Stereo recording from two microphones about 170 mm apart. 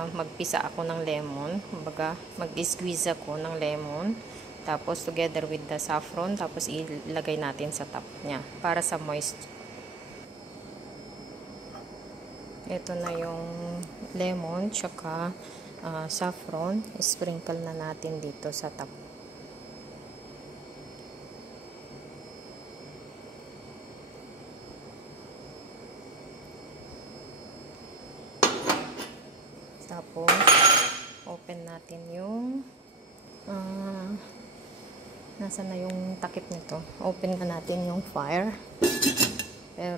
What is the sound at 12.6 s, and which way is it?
Speech, centre (ahead or behind).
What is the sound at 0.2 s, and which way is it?
Speech, centre (ahead or behind).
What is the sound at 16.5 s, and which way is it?
A woman's voice, 15° right (ahead or behind).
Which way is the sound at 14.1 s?
5° left (ahead or behind).